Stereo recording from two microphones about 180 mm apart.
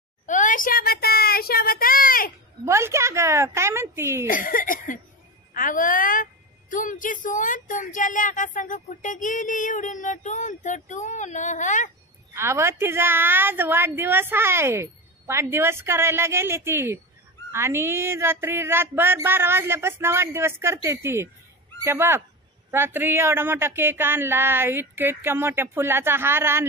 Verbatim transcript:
ओ शाबाताय शाबाताय, बोल क्या ग, काय म्हणती? अव तुमची सून तुमच्या लेका संग कुठे गेली एवढी नटून थटून? अव तिचा आज वाढदिवस आहे, वाढदिवस करायला गेली ती आणि रात्री रातभर बारा वाजल्यापासून वाढदिवस करते ती. ते बघ रात्री एवढा मोठा केक आणला, इतक्या इतक्या मोठ्या फुलाचा हार आणला.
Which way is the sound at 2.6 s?
15° right (ahead or behind).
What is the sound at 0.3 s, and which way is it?
Child singing, 45° left (ahead or behind).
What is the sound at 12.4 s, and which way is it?
A woman's voice, 15° right (ahead or behind).